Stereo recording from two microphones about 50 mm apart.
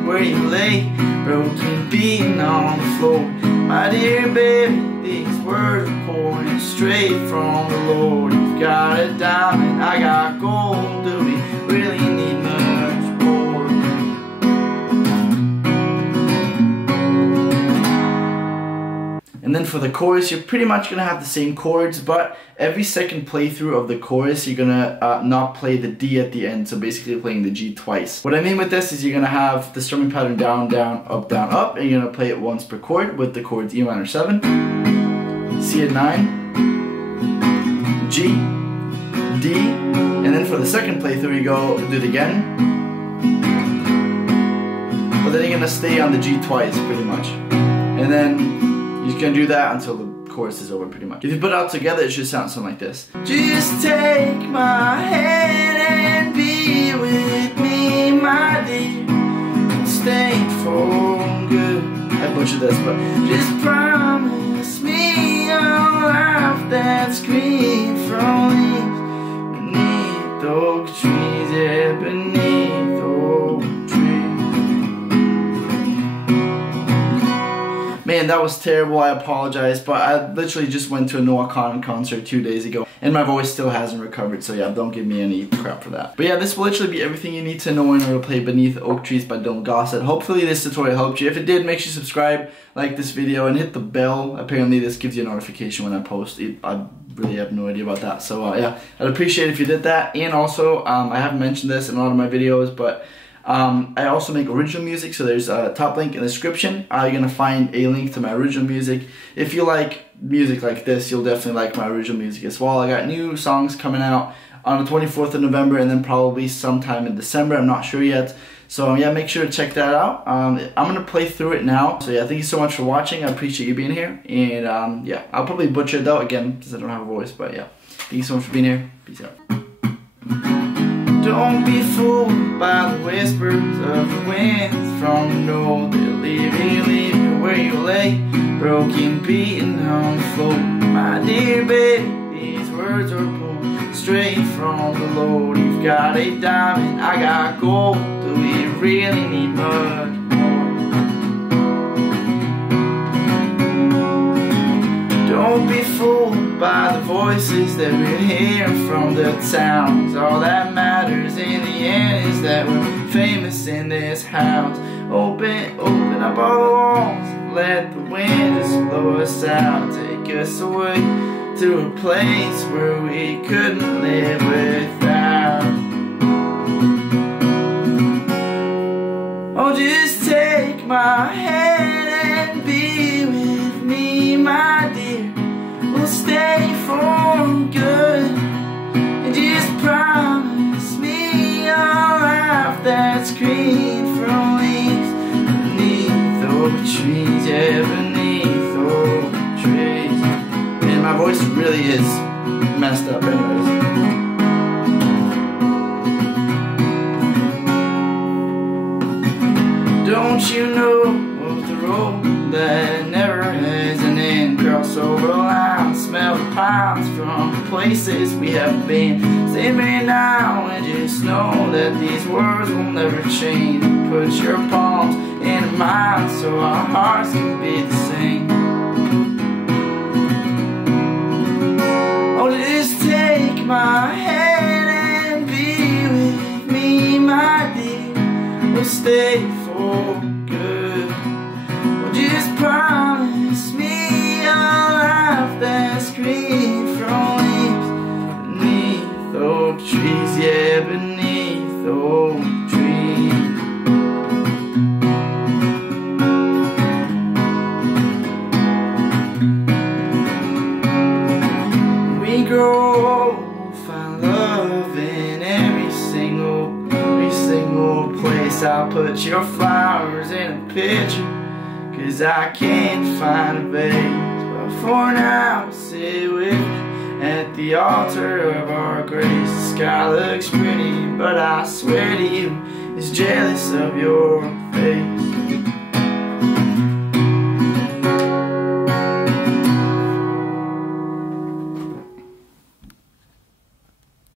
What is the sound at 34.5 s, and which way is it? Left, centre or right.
Music, right.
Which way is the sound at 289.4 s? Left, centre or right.
Right.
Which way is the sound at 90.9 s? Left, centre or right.
Centre.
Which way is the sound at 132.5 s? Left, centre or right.
Centre.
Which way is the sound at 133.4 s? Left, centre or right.
Right.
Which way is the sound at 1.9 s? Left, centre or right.
Right.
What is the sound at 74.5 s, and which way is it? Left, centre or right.
Music, right.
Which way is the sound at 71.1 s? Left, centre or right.
Right.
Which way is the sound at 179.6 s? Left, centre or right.
Centre.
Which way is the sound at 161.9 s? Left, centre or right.
Centre.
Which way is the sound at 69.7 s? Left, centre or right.
Right.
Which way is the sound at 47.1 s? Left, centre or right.
Right.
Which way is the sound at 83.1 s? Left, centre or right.
Centre.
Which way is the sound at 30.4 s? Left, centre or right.
Right.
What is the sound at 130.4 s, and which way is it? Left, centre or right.
Music, right.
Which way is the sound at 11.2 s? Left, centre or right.
Right.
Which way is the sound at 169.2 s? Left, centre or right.
Centre.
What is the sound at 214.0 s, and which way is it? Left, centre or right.
Music, right.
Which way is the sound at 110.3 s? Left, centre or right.
Centre.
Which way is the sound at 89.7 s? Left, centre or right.
Centre.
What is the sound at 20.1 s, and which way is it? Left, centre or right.
Speech, centre.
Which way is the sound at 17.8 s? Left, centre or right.
Right.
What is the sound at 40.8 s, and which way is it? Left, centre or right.
Music, right.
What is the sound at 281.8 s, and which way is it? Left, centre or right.
Music, right.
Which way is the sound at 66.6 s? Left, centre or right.
Centre.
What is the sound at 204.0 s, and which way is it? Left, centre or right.
Music, right.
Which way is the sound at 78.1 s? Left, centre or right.
Centre.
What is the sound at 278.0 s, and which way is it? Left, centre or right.
Music, right.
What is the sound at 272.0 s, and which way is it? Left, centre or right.
Music, centre.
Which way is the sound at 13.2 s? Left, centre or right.
Right.